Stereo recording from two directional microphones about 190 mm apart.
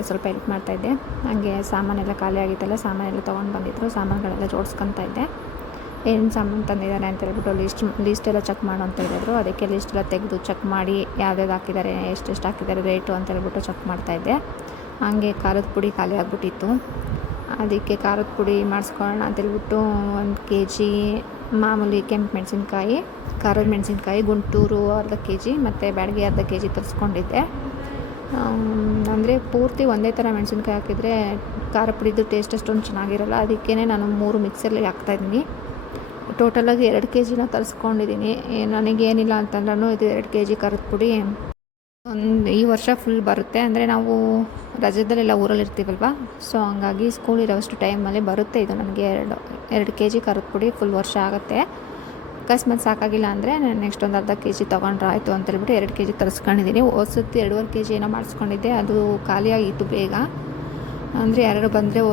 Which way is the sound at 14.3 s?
35° left (ahead or behind).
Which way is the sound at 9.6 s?
35° left (ahead or behind).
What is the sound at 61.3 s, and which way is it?
Speech, 40° left (ahead or behind).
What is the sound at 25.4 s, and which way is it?
A woman's voice, 40° left (ahead or behind).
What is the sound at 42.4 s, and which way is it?
A woman's voice, 45° left (ahead or behind).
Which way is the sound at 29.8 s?
40° left (ahead or behind).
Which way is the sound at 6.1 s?
35° left (ahead or behind).